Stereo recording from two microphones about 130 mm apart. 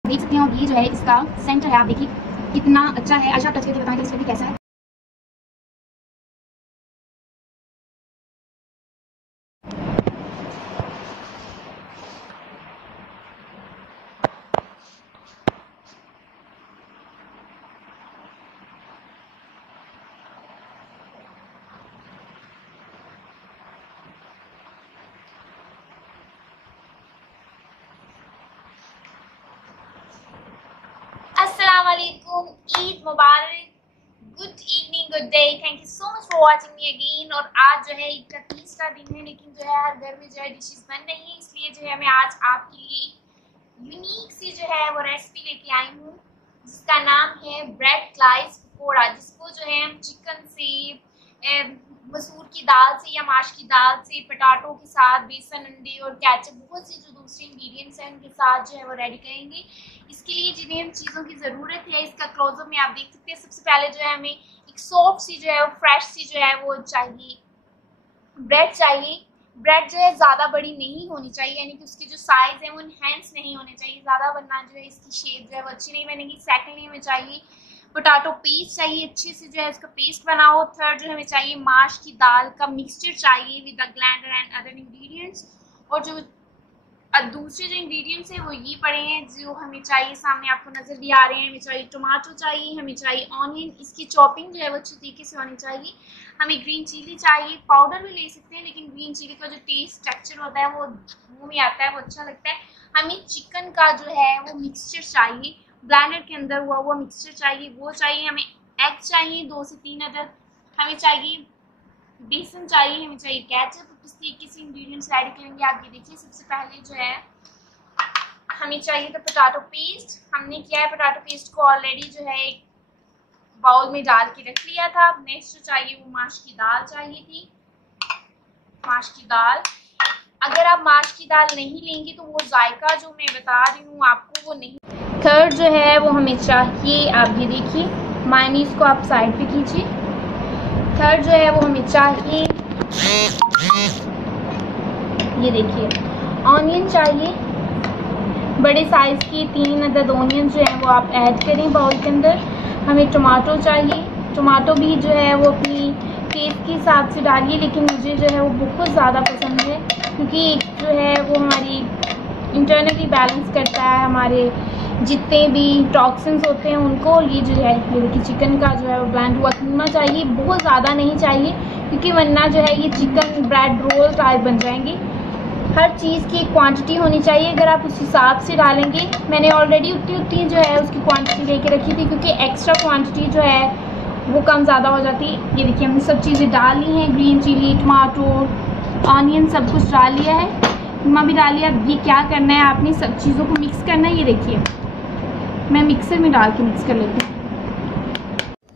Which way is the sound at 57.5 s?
Centre (ahead or behind).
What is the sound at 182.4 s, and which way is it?
A woman's voice, 15° left (ahead or behind).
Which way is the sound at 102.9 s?
10° left (ahead or behind).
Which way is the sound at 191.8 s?
5° left (ahead or behind).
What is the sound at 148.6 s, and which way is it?
A woman's voice, 10° left (ahead or behind).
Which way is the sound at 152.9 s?
15° left (ahead or behind).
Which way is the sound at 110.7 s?
50° left (ahead or behind).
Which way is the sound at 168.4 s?
5° left (ahead or behind).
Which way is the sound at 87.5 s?
10° left (ahead or behind).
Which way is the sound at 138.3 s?
10° left (ahead or behind).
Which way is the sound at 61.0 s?
25° left (ahead or behind).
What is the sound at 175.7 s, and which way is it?
A woman's voice, 15° left (ahead or behind).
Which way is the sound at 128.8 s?
Centre (ahead or behind).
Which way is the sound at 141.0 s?
Centre (ahead or behind).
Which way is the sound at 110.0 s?
45° left (ahead or behind).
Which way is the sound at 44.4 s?
10° left (ahead or behind).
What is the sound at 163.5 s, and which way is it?
A woman's voice, 5° left (ahead or behind).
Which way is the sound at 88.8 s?
5° left (ahead or behind).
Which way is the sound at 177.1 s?
10° left (ahead or behind).